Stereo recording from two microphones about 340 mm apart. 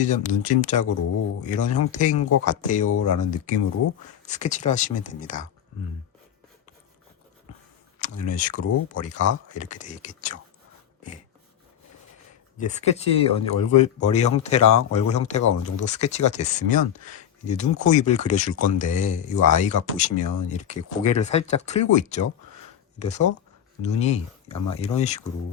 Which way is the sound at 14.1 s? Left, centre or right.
Centre.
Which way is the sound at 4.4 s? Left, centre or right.
Left.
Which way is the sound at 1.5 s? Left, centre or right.
Left.